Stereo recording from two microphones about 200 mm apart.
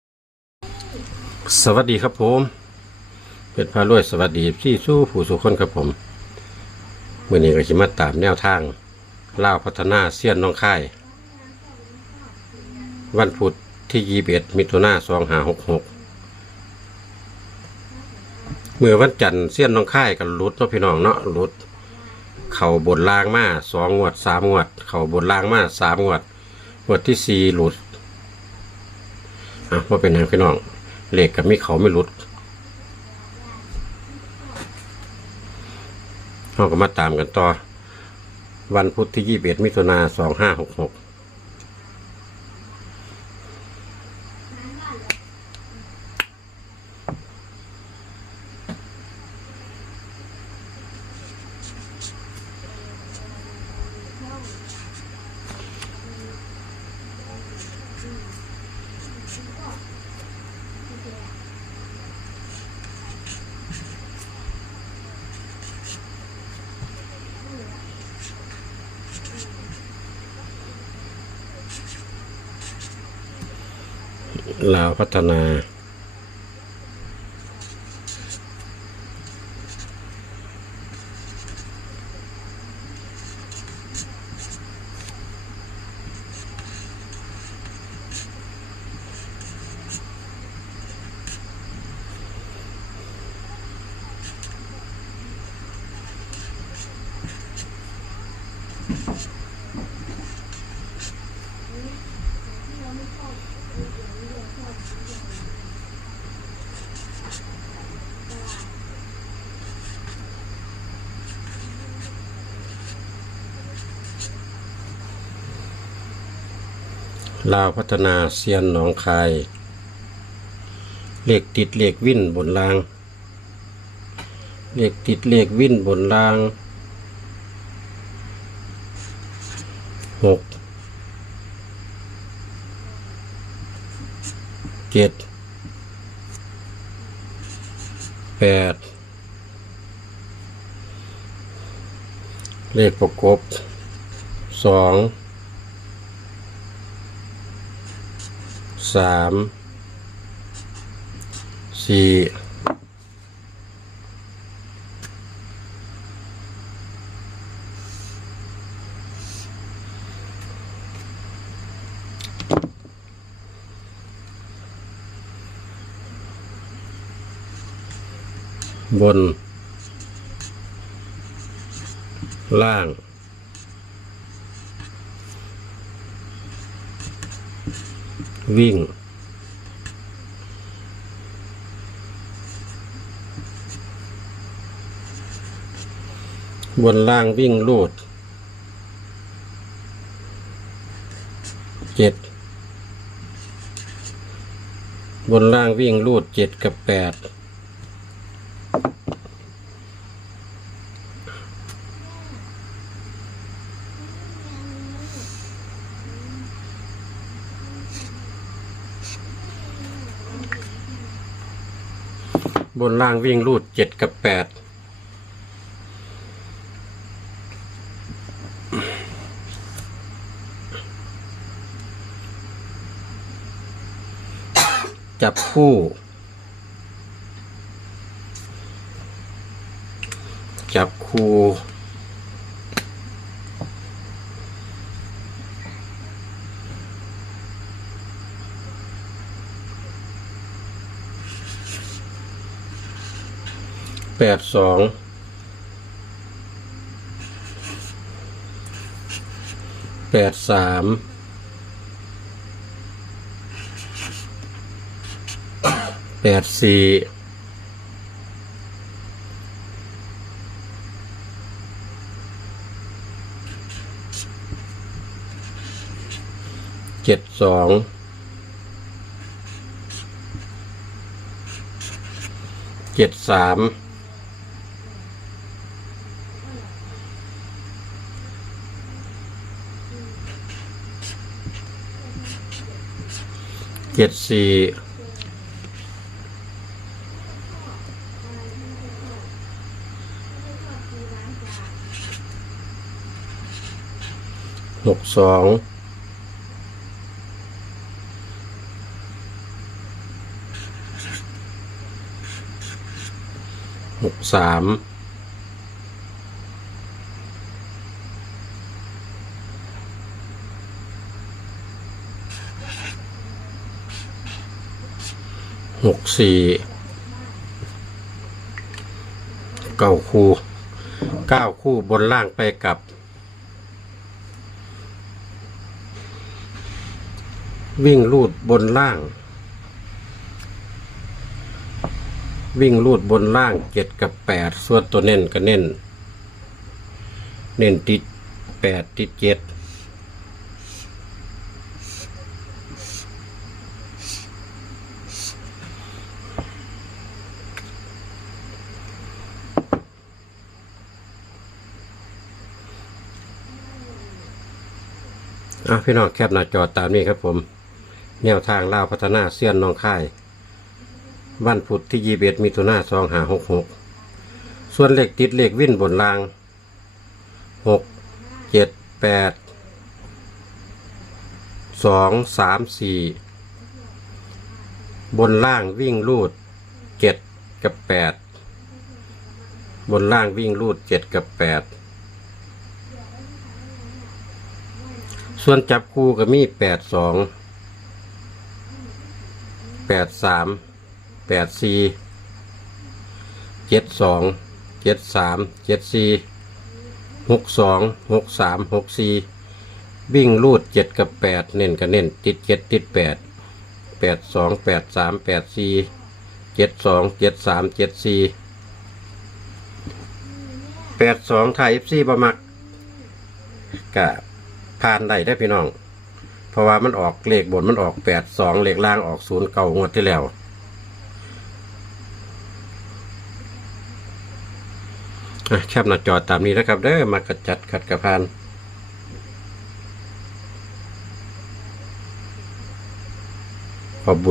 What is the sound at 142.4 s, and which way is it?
Speech, 20° right (ahead or behind).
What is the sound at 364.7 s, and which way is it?
Speech, 15° left (ahead or behind).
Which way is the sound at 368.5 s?
15° left (ahead or behind).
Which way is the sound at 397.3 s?
20° left (ahead or behind).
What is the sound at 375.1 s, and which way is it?
Speech, 15° left (ahead or behind).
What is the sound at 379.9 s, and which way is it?
Speech, 15° left (ahead or behind).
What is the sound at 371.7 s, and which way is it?
Speech, 15° left (ahead or behind).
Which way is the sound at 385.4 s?
5° left (ahead or behind).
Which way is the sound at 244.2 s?
35° right (ahead or behind).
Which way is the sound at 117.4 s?
25° right (ahead or behind).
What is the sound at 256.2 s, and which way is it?
Speech, 20° right (ahead or behind).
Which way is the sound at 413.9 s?
15° right (ahead or behind).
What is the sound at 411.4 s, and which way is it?
Speech, 5° right (ahead or behind).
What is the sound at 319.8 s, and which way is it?
Speech, centre (ahead or behind).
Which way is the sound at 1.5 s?
15° left (ahead or behind).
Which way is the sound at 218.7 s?
10° right (ahead or behind).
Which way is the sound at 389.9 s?
15° left (ahead or behind).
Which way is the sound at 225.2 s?
40° right (ahead or behind).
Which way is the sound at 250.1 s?
25° right (ahead or behind).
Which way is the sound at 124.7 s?
40° right (ahead or behind).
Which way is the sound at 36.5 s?
5° left (ahead or behind).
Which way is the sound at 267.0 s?
25° right (ahead or behind).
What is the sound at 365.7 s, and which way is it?
Speech, 15° left (ahead or behind).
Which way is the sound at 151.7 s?
20° right (ahead or behind).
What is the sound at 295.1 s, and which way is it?
Speech, 15° right (ahead or behind).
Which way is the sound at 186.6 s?
20° right (ahead or behind).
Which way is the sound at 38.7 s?
15° right (ahead or behind).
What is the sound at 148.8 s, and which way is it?
Speech, 25° right (ahead or behind).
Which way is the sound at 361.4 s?
15° left (ahead or behind).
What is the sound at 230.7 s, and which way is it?
Speech, centre (ahead or behind).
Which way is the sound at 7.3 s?
Centre (ahead or behind).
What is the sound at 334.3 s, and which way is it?
Speech, 5° right (ahead or behind).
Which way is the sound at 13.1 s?
Centre (ahead or behind).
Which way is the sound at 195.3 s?
30° right (ahead or behind).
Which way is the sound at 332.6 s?
10° left (ahead or behind).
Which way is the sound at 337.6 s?
40° right (ahead or behind).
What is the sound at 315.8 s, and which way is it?
Speech, centre (ahead or behind).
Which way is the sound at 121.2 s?
35° right (ahead or behind).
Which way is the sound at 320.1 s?
Centre (ahead or behind).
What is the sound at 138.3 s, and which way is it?
Speech, 40° right (ahead or behind).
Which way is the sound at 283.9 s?
5° right (ahead or behind).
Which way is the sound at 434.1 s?
10° right (ahead or behind).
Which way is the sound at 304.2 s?
Centre (ahead or behind).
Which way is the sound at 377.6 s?
15° left (ahead or behind).